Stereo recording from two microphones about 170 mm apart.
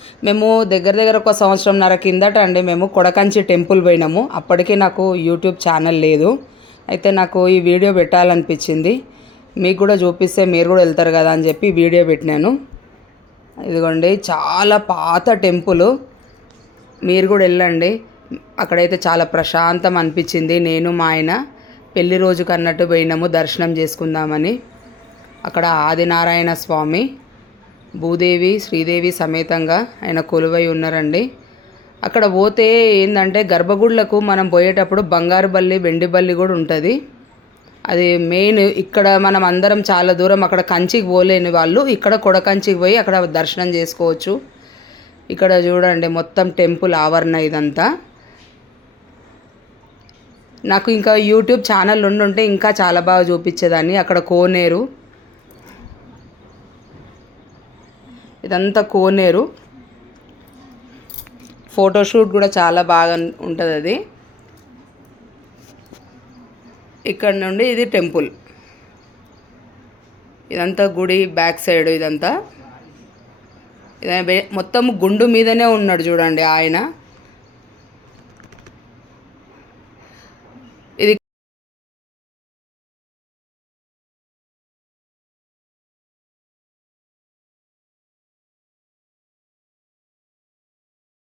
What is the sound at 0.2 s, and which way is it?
Speech, 25° left (ahead or behind).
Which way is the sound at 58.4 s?
20° left (ahead or behind).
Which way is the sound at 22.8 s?
20° left (ahead or behind).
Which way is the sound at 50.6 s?
20° left (ahead or behind).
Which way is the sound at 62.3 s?
20° left (ahead or behind).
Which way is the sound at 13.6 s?
25° left (ahead or behind).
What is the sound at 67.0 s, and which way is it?
Speech, 10° left (ahead or behind).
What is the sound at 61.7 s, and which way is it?
Speech, 5° left (ahead or behind).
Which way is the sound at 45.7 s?
20° left (ahead or behind).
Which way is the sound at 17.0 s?
20° left (ahead or behind).